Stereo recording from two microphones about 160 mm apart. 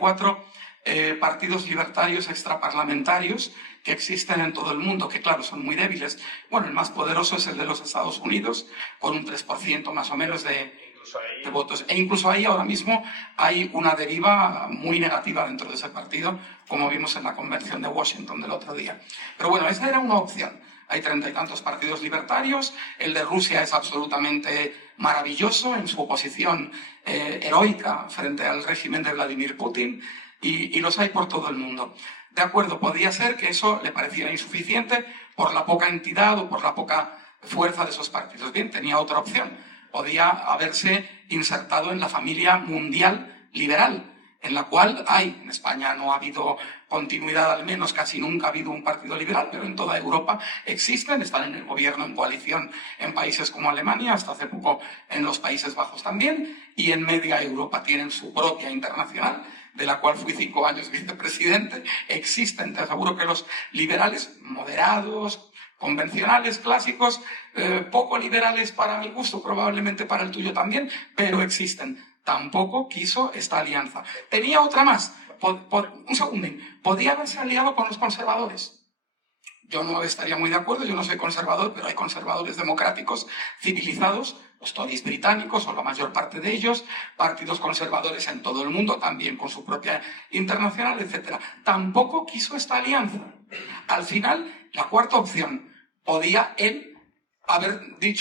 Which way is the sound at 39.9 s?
20° right (ahead or behind).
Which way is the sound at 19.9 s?
20° right (ahead or behind).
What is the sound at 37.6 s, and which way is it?
Speech, 20° right (ahead or behind).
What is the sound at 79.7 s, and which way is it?
Speech, 20° right (ahead or behind).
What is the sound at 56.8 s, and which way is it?
A man's voice, 20° right (ahead or behind).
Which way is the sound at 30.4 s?
25° right (ahead or behind).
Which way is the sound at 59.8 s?
20° right (ahead or behind).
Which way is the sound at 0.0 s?
20° right (ahead or behind).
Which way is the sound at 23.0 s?
20° right (ahead or behind).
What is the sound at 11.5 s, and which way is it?
Speech, 20° right (ahead or behind).